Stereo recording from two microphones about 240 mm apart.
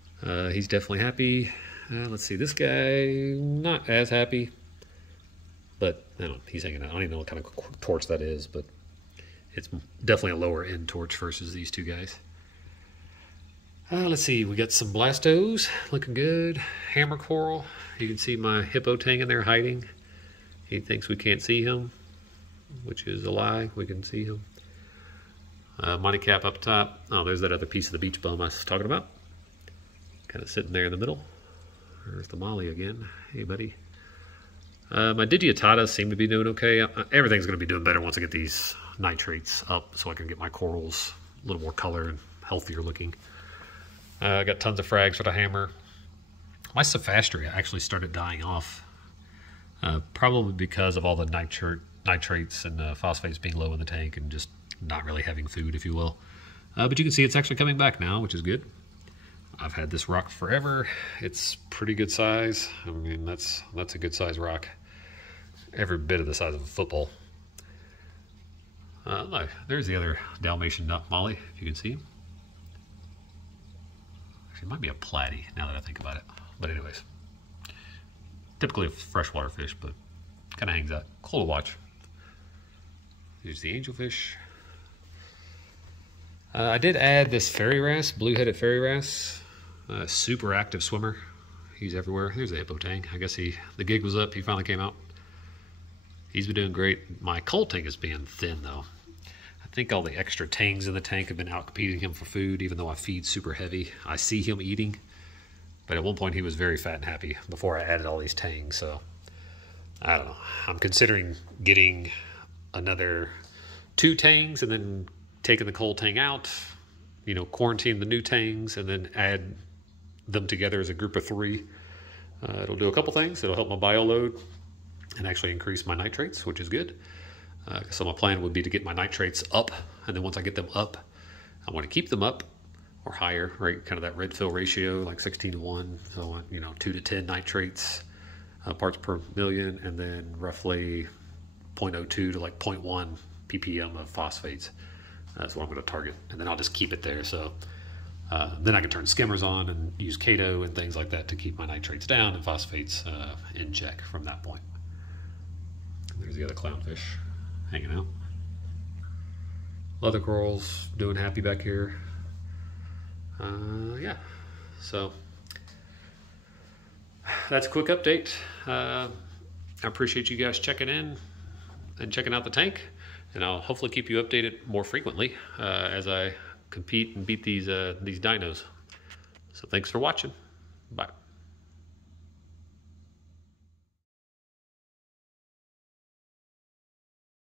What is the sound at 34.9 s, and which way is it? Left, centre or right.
Speech, centre.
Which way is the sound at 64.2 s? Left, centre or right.
Centre.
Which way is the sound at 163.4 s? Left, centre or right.
Centre.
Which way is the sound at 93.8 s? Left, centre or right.
Centre.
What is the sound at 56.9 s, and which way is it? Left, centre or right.
Speech, left.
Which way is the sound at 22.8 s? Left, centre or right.
Centre.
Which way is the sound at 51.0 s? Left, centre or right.
Centre.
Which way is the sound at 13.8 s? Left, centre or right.
Centre.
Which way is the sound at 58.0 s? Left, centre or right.
Centre.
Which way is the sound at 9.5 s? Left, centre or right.
Centre.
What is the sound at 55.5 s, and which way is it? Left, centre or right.
Speech, centre.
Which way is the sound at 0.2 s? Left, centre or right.
Centre.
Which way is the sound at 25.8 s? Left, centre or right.
Centre.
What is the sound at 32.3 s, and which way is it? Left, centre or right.
Speech, centre.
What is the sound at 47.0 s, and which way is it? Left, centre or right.
Speech, centre.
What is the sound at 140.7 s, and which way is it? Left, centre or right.
Speech, centre.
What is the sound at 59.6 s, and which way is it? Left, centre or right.
Speech, centre.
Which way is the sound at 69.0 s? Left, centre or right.
Centre.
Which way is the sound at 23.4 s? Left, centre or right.
Centre.